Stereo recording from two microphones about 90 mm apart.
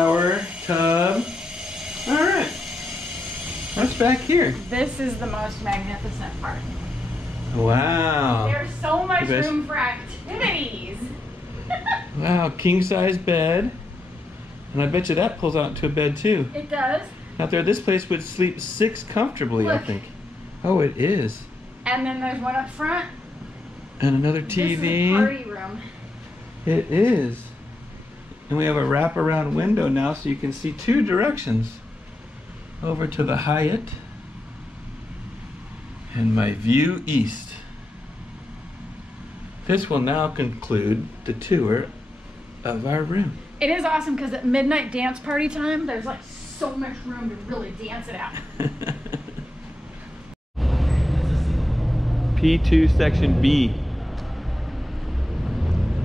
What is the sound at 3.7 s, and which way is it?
Speech, 20° right (ahead or behind).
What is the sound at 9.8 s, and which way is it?
A woman's voice, 15° right (ahead or behind).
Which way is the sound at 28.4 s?
25° right (ahead or behind).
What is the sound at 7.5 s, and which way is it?
Speech, 30° right (ahead or behind).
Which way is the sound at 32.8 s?
25° right (ahead or behind).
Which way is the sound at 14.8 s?
30° right (ahead or behind).